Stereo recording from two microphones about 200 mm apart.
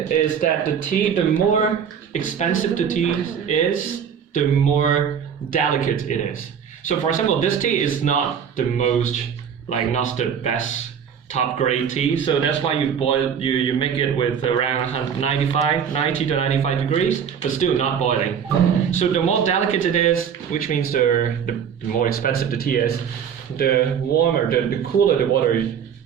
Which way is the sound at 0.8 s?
40° left (ahead or behind).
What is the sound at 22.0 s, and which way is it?
Speech, 50° left (ahead or behind).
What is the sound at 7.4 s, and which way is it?
Speech, 40° left (ahead or behind).